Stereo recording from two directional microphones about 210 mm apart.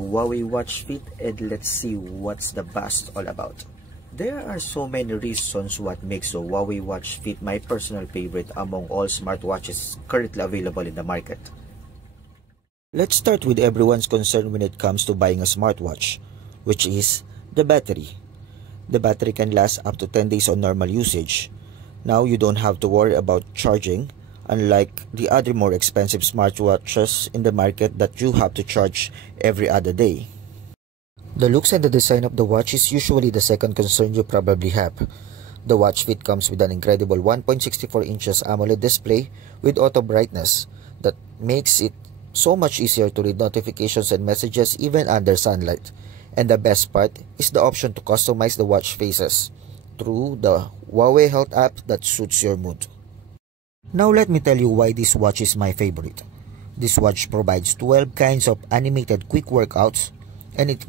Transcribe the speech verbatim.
Huawei Watch Fit, and let's see what's the buzz all about. There are so many reasons what makes the Huawei Watch Fit my personal favorite among all smartwatches currently available in the market. Let's start with everyone's concern when it comes to buying a smartwatch, which is the battery. The battery can last up to ten days on normal usage. Now you don't have to worry about charging, unlike the other more expensive smartwatches in the market that you have to charge every other day. The looks and the design of the watch is usually the second concern you probably have. The Watch Fit comes with an incredible one point six four inches AMOLED display with auto brightness that makes it so much easier to read notifications and messages even under sunlight. And the best part is the option to customize the watch faces through the Huawei Health app that suits your mood. Now let me tell you why this watch is my favorite. This watch provides twelve kinds of animated quick workouts, and it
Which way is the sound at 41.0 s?
40° right (ahead or behind).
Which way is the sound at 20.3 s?
45° right (ahead or behind).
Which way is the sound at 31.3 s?
35° right (ahead or behind).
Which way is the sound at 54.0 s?
35° right (ahead or behind).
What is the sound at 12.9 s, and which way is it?
Speech, 45° right (ahead or behind).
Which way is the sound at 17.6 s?
50° right (ahead or behind).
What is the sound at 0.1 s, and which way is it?
Speech, 10° left (ahead or behind).